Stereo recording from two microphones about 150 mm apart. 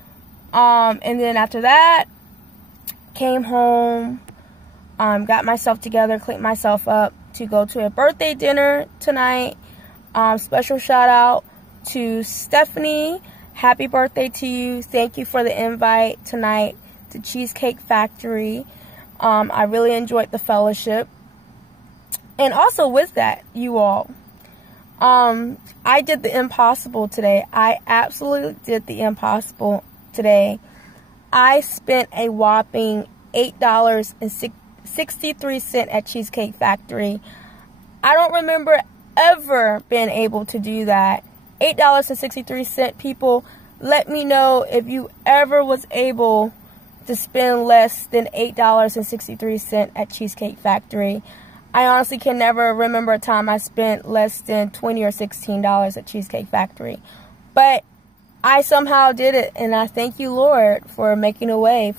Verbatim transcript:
Um, and then after that, came home, um, got myself together, cleaned myself up to go to a birthday dinner tonight. Um, special shout out to Stephanie. Happy birthday to you. Thank you for the invite tonight to Cheesecake Factory. Um, I really enjoyed the fellowship. And also with that, you all, um, I did the impossible today. I absolutely did the impossible today. I spent a whopping eight dollars and sixty-three cents at Cheesecake Factory. I don't remember ever being able to do that. eight dollars and sixty-three cents, people. Let me know if you ever was able to spend less than eight dollars and sixty-three cents at Cheesecake Factory. I honestly can never remember a time I spent less than twenty or sixteen dollars at Cheesecake Factory. But I somehow did it, and I thank you, Lord, for making a way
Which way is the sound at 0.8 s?
15° left (ahead or behind).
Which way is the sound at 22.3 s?
10° left (ahead or behind).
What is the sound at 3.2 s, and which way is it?
A woman's voice, 15° left (ahead or behind).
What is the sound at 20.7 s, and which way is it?
A woman's voice, 15° left (ahead or behind).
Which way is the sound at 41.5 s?
15° left (ahead or behind).